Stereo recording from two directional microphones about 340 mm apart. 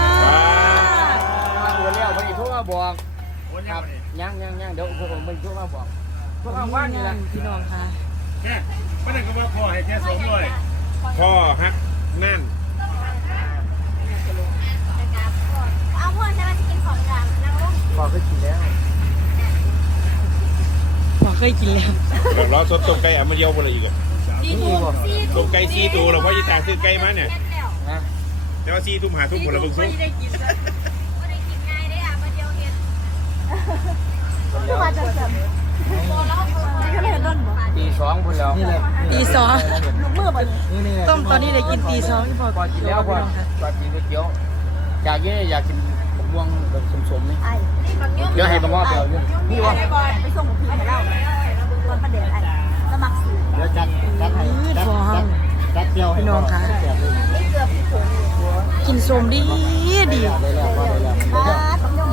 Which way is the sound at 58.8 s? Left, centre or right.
Centre.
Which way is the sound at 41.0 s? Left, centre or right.
Centre.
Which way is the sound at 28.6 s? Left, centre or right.
Left.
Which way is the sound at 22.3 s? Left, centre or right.
Centre.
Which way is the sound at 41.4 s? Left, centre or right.
Centre.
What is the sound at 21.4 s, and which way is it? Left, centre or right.
Speech, centre.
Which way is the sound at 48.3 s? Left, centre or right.
Centre.